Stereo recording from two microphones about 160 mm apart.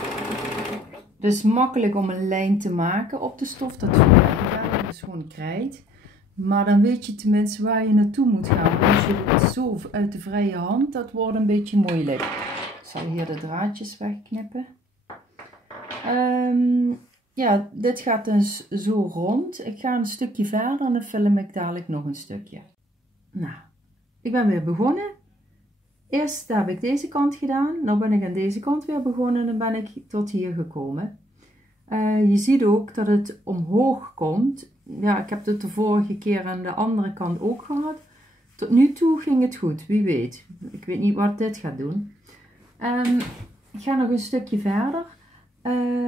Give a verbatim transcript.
Dus makkelijk om een lijn te maken op de stof. Dat vind ik gedaan. Dus gewoon krijt. Maar dan weet je tenminste waar je naartoe moet gaan. Als je het zo uit de vrije hand, dat wordt een beetje moeilijk. Ik zal hier de draadjes wegknippen. Um, ja, dit gaat dus zo rond. Ik ga een stukje verder en dan film ik dadelijk nog een stukje. Nou, ik ben weer begonnen. Eerst heb ik deze kant gedaan. Nu ben ik aan deze kant weer begonnen en dan ben ik tot hier gekomen. Uh, je ziet ook dat het omhoog komt. Ja, ik heb het de vorige keer aan de andere kant ook gehad. Tot nu toe ging het goed, wie weet. Ik weet niet wat dit gaat doen. Um, ik ga nog een stukje verder. Uh,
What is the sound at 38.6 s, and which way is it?
Speech, 55° right (ahead or behind).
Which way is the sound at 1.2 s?
45° right (ahead or behind).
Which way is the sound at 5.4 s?
90° right.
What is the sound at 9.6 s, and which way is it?
Speech, 90° right.